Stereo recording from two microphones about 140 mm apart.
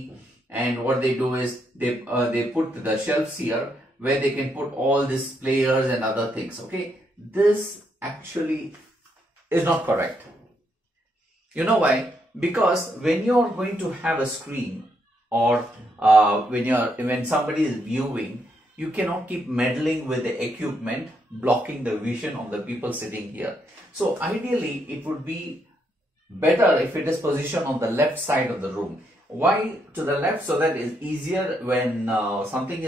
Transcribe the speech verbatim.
and what they do is they uh, they put the shelves here where they can put all these players and other things. Okay, this actually is not correct. You know why? Because when you're going to have a screen, or uh, when you're when somebody is viewing, you cannot keep meddling with the equipment, blocking the vision of the people sitting here. So ideally, it would be better if it is positioned on the left side of the room. Why to the left? So that is easier when uh, something is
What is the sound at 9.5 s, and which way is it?
Speech, 10° right (ahead or behind).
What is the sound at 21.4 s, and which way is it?
Speech, 10° right (ahead or behind).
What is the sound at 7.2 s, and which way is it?
Speech, 10° right (ahead or behind).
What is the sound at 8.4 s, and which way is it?
Speech, 25° right (ahead or behind).